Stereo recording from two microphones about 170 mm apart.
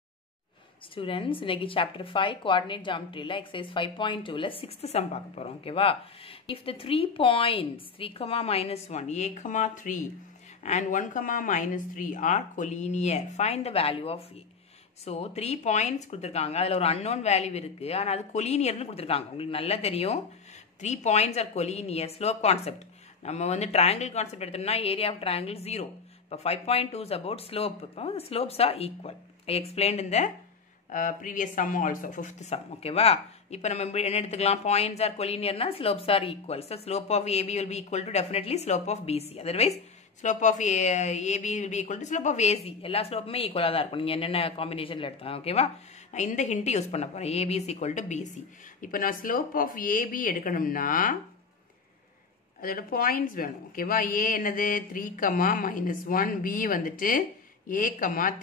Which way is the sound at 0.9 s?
30° left (ahead or behind).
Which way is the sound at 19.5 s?
35° left (ahead or behind).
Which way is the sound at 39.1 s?
35° left (ahead or behind).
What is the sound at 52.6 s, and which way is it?
Speech, 55° left (ahead or behind).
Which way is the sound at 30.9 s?
50° left (ahead or behind).